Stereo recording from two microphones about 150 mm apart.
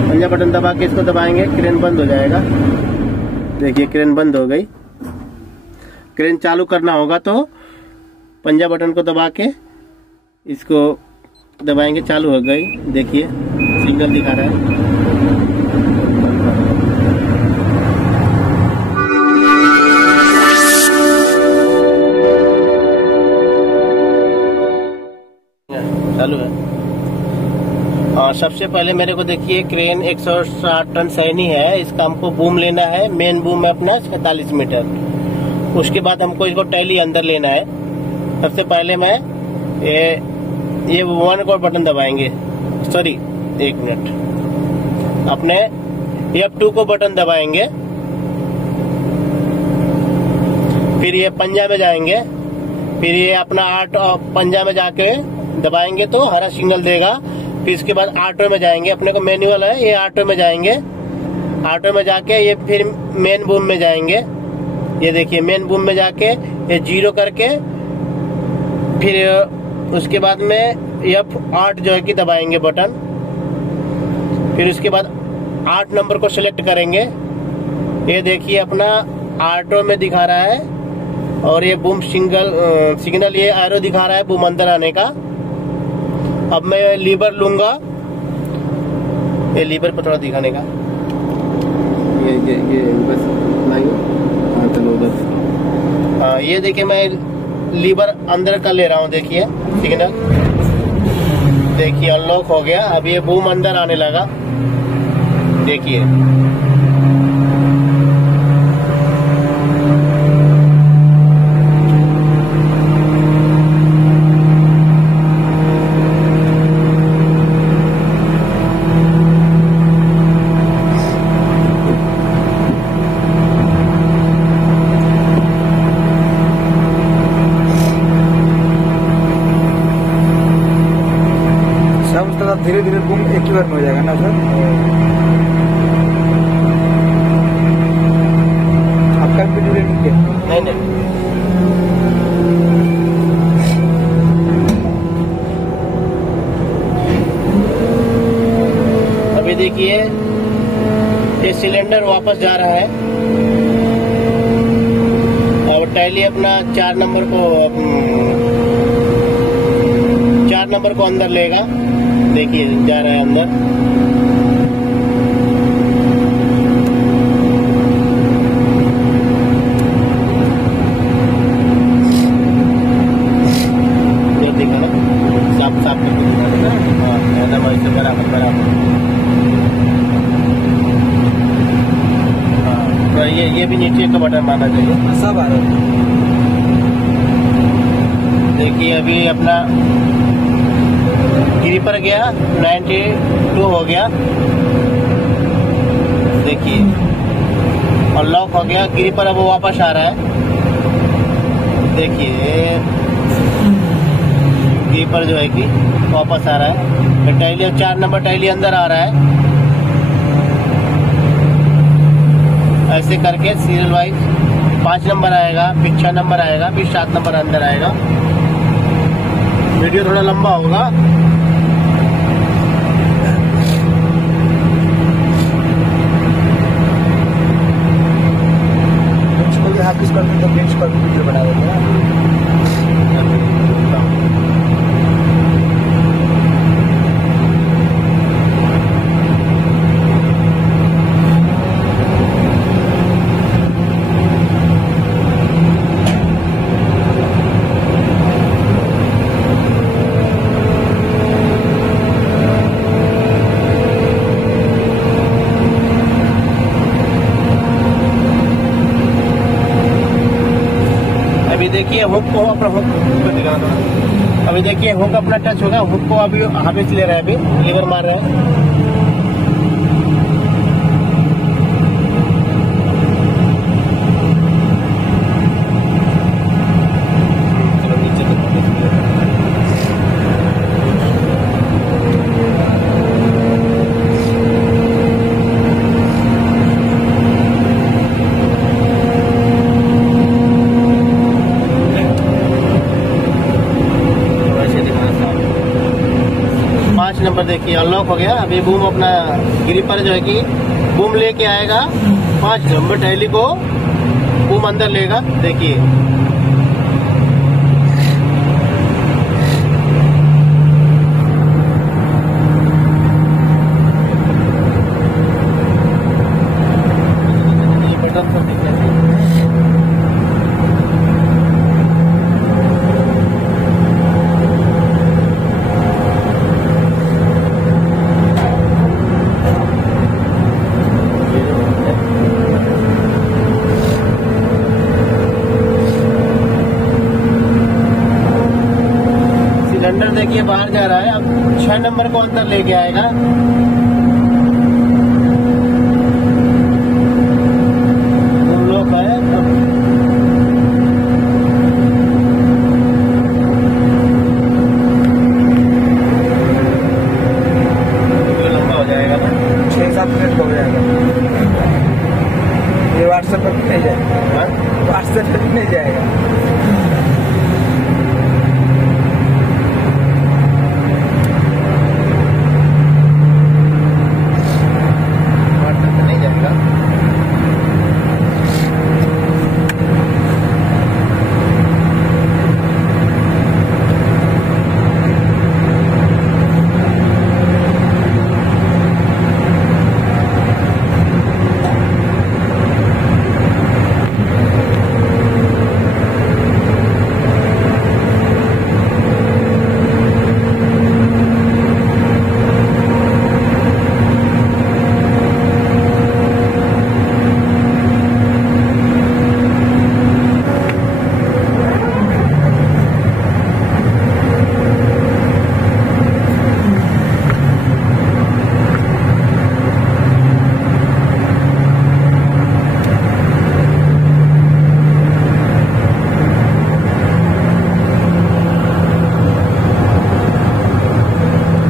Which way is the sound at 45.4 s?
55° left (ahead or behind).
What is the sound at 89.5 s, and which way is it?
Speech, 55° left (ahead or behind).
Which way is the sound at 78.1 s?
60° left (ahead or behind).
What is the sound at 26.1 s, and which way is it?
Vehicle, 50° left (ahead or behind).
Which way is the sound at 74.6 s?
70° left (ahead or behind).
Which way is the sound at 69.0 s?
80° left.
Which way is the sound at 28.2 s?
60° left (ahead or behind).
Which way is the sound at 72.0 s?
65° left (ahead or behind).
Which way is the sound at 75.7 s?
60° left (ahead or behind).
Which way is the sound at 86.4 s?
65° left (ahead or behind).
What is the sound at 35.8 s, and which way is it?
A man's voice, 55° left (ahead or behind).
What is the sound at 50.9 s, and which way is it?
Speech, 60° left (ahead or behind).